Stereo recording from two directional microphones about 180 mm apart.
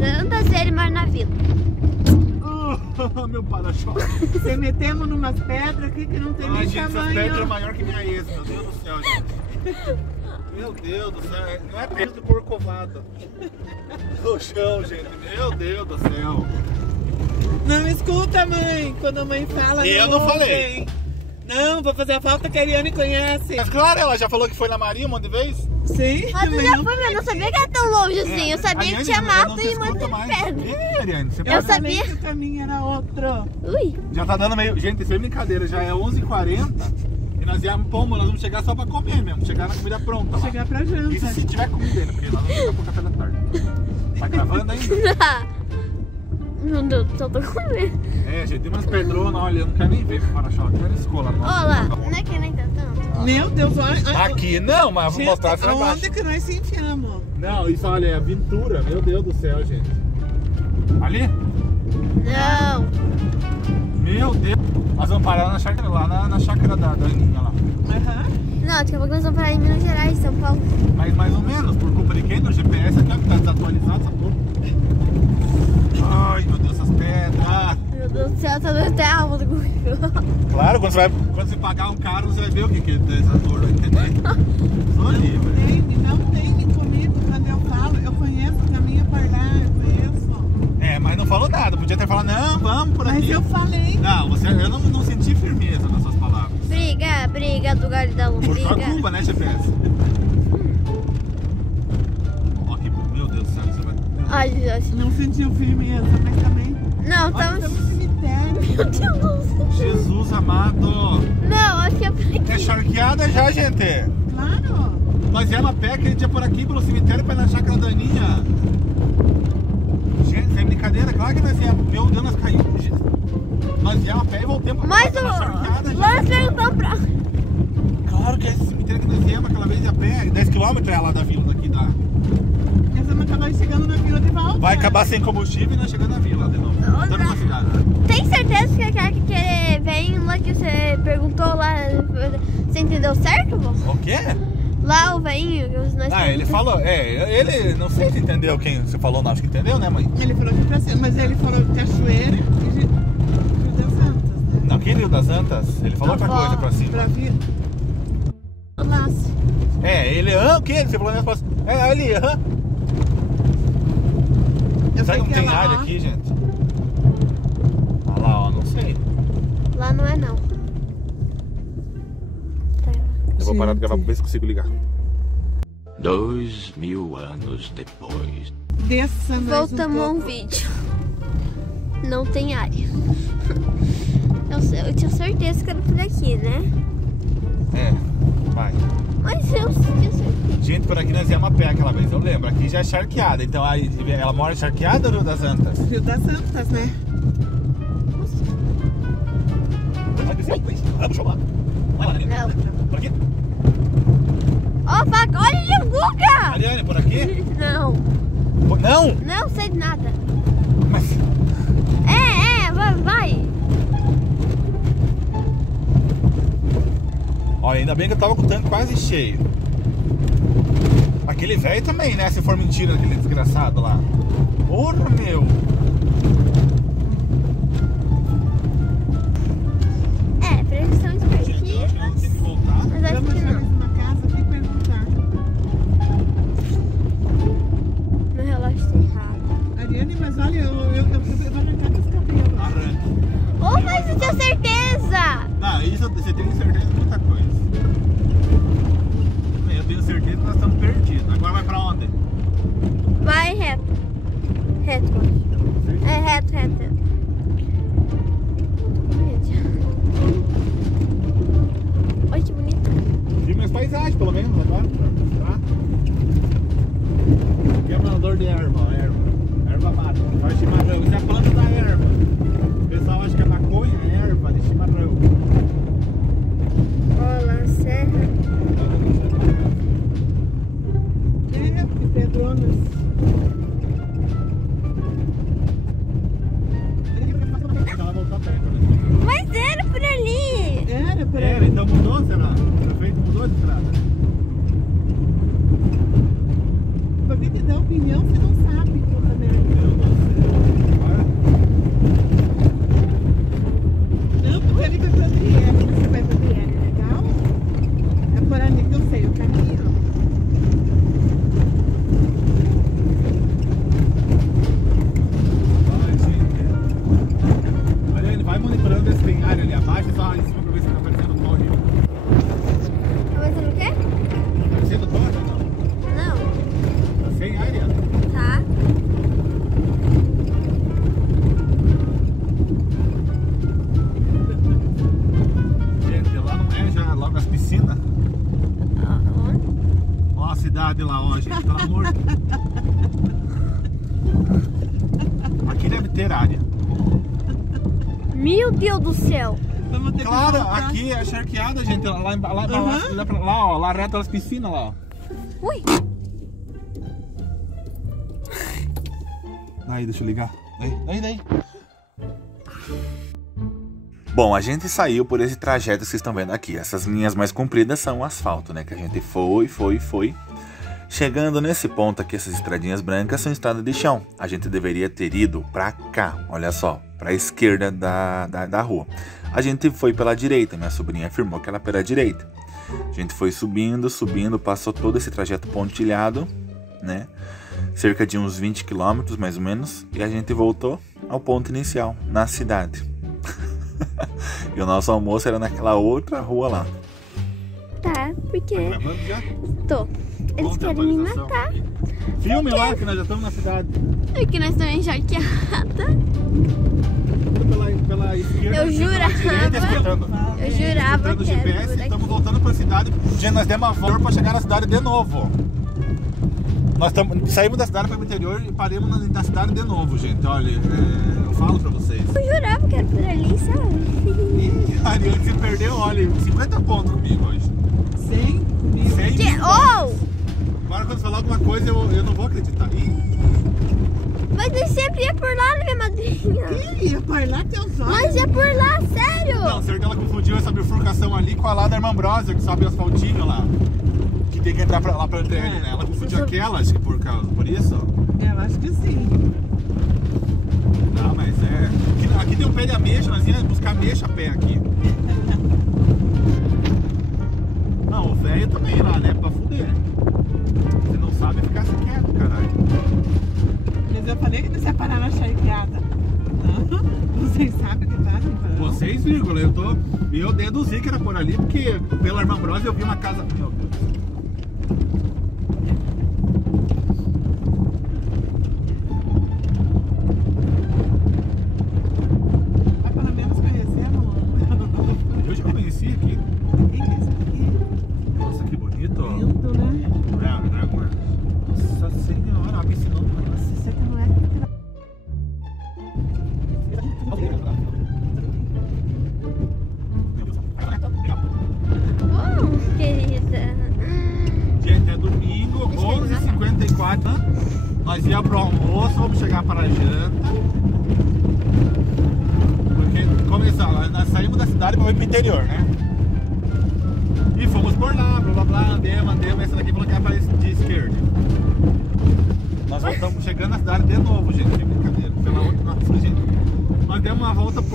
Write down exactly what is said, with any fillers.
tanta série mais na vida. Oh, meu para-choque. Você metemos numas pedras aqui que não tem Ai, nem gente, tamanho. Essa pedra é maior que minha ex, meu Deus do céu, gente. Meu Deus do céu, não é pedra de corcovada. No chão, gente, meu Deus do céu. Não escuta, mãe, quando a mãe fala. Eu não, não falei. Não, vou fazer a falta que a Ariane conhece. Mas claro, ela já falou que foi na Maria um monte de vez? Sim. Mas tu já foi, mas eu não sabia que era tão longe assim. É, eu sabia Ariane, que tinha mato e muito perto. É, Ariane, você eu sabia que o caminho era outro. Ui. Já tá dando meio... Gente, isso é brincadeira, já é onze e quarenta e nós íamos, pombo, nós vamos chegar só pra comer mesmo. Chegar na comida pronta lá. Chegar pra janta. Isso se tiver comida ainda, porque nós vamos chegar pro café da tarde. Tá gravando ainda? Meu Deus, só tô comendo. É, gente, tem umas pedronas, olha, eu não quero nem ver pro para-choque, olha a escola. Olha lá, não é que nem tá tanto? Ah. Meu Deus, olha. Aqui não, mas vou mostrar pra baixo. Onde que nós se enfiamos? Não, isso, olha, é aventura, meu Deus do céu, gente. Ali? Não. Meu Deus. Nós vamos parar na chácara, lá na, na chácara da, da Aninha lá. Aham. Uhum. Não, daqui a pouco nós vamos parar em Minas Gerais, São Paulo. Mas mais ou menos, por culpa de quem? Do G P S aqui, ó, que tá desatualizado essa porra. Ai, meu Deus, essas pedras. Meu Deus do céu, tá doendo até a alma do comigo. Claro, quando você, vai, quando você pagar um caro, você vai ver o que que é essa dor, entendeu? Só livre. Não tem, não tem nem comigo quando eu falo. Eu conheço o caminho pra lá, eu conheço. É, mas não falou nada. Podia ter falado, não, vamos por aqui. Mas eu falei. Não, você, eu não, não senti firmeza nas suas palavras. Briga, briga do galho da lombriga. Por sua culpa, né, G P S? Ó, que, meu Deus do céu, você vai... Ai, Deus. Não sentiu firmeza, mas também... Não, estamos... Estamos no cemitério. Meu Deus. Jesus amado. Não, acho que é por aqui. É charqueada já, gente. Claro. Mas ela pega que a gente ia por aqui pelo cemitério pra ir na chácara da Aninha. Gente, sem brincadeira, claro que nós íamos. Meu Deus, nós caímos. Nós íamos a pé e voltamos pra Mas o... charqueada já. Nós perguntamos pra... Claro que é esse cemitério que nós íamos aquela vez a pé. dez quilômetros é lá da vila daqui da... Nós vamos acabar chegando na vila de volta. Vai acabar sem combustível e nós chegando na vila de novo. Estamos na cidade. Tem certeza que aquela que vem lá que você perguntou lá, você entendeu certo, vô? O quê? Lá o velhinho que nós Ah, ele falou, é, ele, não sei se entendeu quem você falou, não, acho que entendeu, né, mãe? Ele falou que pra cima, mas ele falou Cachoeira e Rio das Antas, né? Não, que Rio das Antas? Ele falou outra coisa pra cima. Pra vir. Laço. É, ele, ah, o quê? Você falou na resposta. É, ali, aham. Será que não tem área aqui, gente? Ah lá, ó, não sei. Lá não é, não. Tá. Eu vou parar de gravar pra ver se consigo ligar. Dois mil anos depois. Voltamos um a um vídeo. Não tem área. Eu, eu tinha certeza que era por aqui, né? É, vai. Mas eu tinha certeza. Gente, por aqui nós íamos a pé aquela vez, eu lembro. Aqui já é charqueada, então aí, ela mora em charqueada ou Rio das Antas? Rio das Antas, né? Vamos chamar. Não. Por aqui? Ó, vaca, olha ali o Guga! Ariane, por aqui? Não. Não? Não sei de nada. Mas... É, é, vai, vai. Olha, ainda bem que eu tava com o tanque quase cheio. Aquele velho também, né? Se for mentira, aquele desgraçado lá. Porra, meu! É, previsão esportiva. Mas tem que voltar. Mas acho que não. Na casa tem que perguntar. Meu relógio tá errado. Ariane, mas olha, eu, eu, eu, eu vou arrancar com esse cabelo. Arranca. Oh, mas eu tenho certeza! Não, isso você tem certeza de muita coisa. Eu tenho certeza que nós estamos perdidos. Agora vai pra onde? Vai reto. Reto, acho. É reto, reto, reto. Olha que bonito. Vi minhas paisagens, pelo menos, agora, pra mostrar. Aqui é mandador de erva, erva. Erva mata. Faz chimarrão. Isso é a planta da erva. O pessoal acha que é maconha, é erva de chimarrão. Olha a serra. É, que pedronas. Mas era por ali. Era por ali. Era, então mudou, sei lá. A frente mudou de estrada. Pra mim te dar opinião, você não sabe que eu também. Eu não sei. Agora? Não, porque ali que eu tô de R, você vai pra R, legal? É por ali que eu sei o caminho. Vai monitorando esse penhar ali abaixo, só em cima pra ver se tá aparecendo torre. Tá aparecendo o quê? Tá aparecendo torre ou não? Não. Tá sem área. Tá. Gente, lá não é já logo as piscinas? Onde? Ó a cidade lá, ó, gente, pelo amor. Aqui deve ter área. Meu Deus do céu! Claro, aqui é charqueada, gente. Lá, lá, lá, uhum. lá, lá, lá, lá, ó, lá reto das piscinas lá, ó. Ui! Aí, deixa eu ligar. Daí, daí, daí. Bom, a gente saiu por esse trajeto que vocês estão vendo aqui. Essas linhas mais compridas são o asfalto, né? Que a gente foi, foi, foi. Chegando nesse ponto aqui, essas estradinhas brancas são estrada de chão. A gente deveria ter ido pra cá, olha só, pra esquerda da, da, da rua. A gente foi pela direita, minha sobrinha afirmou que era pela direita. A gente foi subindo, subindo, passou todo esse trajeto pontilhado, né? Cerca de uns vinte quilômetros, mais ou menos. E a gente voltou ao ponto inicial, na cidade. E o nosso almoço era naquela outra rua lá. Tá, porque... Tá gravando já? Tô. Eles querem me matar. Filme porque... lá que nós já estamos na cidade. É que nós estamos encharqueadas. Pela, pela esquerda. Eu jurava. Direita, eu jurava que G P S, era estamos voltando para a cidade. Gente, nós demos uma volta para chegar na cidade de novo. Nós tamo, saímos da cidade para o interior e paramos na, na cidade de novo, gente. Olha, é, eu falo para vocês. Eu jurava que era por ali, sabe? E a Ariane se perdeu, olha, cinquenta pontos comigo hoje. cem mil. cem mil. Oh! Agora quando você falar alguma coisa eu, eu não vou acreditar. Ih. Mas eu sempre ia por lá, minha madrinha. Que ia por lá, teus olhos? Mas ia por lá, sério? Não, será que ela confundiu essa bifurcação ali com a lá da Irmã Ambrósia, que sobe o asfaltinho lá. Que tem que entrar pra, lá pra L T L, é, né? Ela confundiu eu... aquela, acho que por causa, por isso? É, eu acho que sim. Não, mas é... Aqui, aqui tem um pé de ameixa, nós íamos buscar ameixa a pé aqui. Não, o velho também lá, né? Pra fuder. Você não sabe ficar assim quieto, caralho. Mas eu falei que você ia parar na charqueada. Vocês sabem que tá, não? Vocês, vírgula, eu tô... Eu deduzi que era por ali, porque pela Irmã Ambrósia eu vi uma casa... Meu Deus. Mas pelo menos conhecemos. Eu já conheci aqui. Quem é esse aqui? Nossa, que bonito. Lindo, né? Nossa senhora, a piscina. Nossa, isso aqui não é. Oh, querida. Gente, é domingo, onze e cinquenta e quatro. Nós íamos pro almoço, vamos chegar para a janta. Porque começamos, nós saímos da cidade para ir pro interior, né? E fomos por lá, blá blá blá, andemos, andemos, essa daqui falou que era para de esquerda. Nós voltamos chegando na cidade de novo, gente, que brincadeira. Pela outra, nossa, gente. Nós demos uma volta por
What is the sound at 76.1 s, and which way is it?
Vehicle, 20° left (ahead or behind).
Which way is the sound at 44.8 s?
5° left (ahead or behind).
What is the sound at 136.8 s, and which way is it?
Speech, 5° right (ahead or behind).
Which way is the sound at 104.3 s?
5° left (ahead or behind).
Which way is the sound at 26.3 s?
5° right (ahead or behind).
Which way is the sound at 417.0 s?
45° left (ahead or behind).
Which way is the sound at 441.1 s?
20° left (ahead or behind).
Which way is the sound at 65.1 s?
15° left (ahead or behind).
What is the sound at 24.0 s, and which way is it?
Speech, 55° left (ahead or behind).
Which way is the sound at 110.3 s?
20° left (ahead or behind).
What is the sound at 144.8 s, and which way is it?
Speech, 5° right (ahead or behind).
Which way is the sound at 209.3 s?
10° left (ahead or behind).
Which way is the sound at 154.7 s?
60° left (ahead or behind).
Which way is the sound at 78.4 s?
15° right (ahead or behind).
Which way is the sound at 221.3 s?
60° left (ahead or behind).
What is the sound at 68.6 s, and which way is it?
Speech, 15° left (ahead or behind).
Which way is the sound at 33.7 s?
Centre (ahead or behind).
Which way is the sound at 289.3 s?
5° left (ahead or behind).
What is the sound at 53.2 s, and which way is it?
Speech, 65° right (ahead or behind).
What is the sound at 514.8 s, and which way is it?
Speech, 35° left (ahead or behind).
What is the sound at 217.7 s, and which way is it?
Speech, 65° left (ahead or behind).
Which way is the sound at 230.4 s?
5° left (ahead or behind).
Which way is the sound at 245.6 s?
20° left (ahead or behind).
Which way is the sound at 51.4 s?
Centre (ahead or behind).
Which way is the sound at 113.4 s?
50° left (ahead or behind).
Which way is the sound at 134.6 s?
50° left (ahead or behind).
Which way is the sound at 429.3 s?
Centre (ahead or behind).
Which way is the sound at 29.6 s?
15° right (ahead or behind).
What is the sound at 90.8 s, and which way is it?
Speech, 55° left (ahead or behind).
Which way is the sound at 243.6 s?
5° left (ahead or behind).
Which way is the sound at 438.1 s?
20° left (ahead or behind).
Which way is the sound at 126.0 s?
10° right (ahead or behind).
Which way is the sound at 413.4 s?
20° left (ahead or behind).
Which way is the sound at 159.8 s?
60° left (ahead or behind).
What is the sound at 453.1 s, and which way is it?
Speech, 15° left (ahead or behind).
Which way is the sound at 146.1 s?
60° left (ahead or behind).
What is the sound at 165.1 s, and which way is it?
Speech, 55° left (ahead or behind).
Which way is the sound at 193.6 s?
35° left (ahead or behind).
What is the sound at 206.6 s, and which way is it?
Speech, 60° left (ahead or behind).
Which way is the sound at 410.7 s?
Centre (ahead or behind).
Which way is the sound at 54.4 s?
55° left (ahead or behind).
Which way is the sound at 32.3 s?
30° right (ahead or behind).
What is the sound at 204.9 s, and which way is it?
Speech, centre (ahead or behind).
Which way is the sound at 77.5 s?
35° left (ahead or behind).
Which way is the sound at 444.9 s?
20° left (ahead or behind).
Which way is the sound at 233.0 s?
10° left (ahead or behind).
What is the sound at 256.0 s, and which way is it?
Vehicle, 15° left (ahead or behind).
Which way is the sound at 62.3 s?
Centre (ahead or behind).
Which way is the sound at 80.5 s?
45° left (ahead or behind).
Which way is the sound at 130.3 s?
50° left (ahead or behind).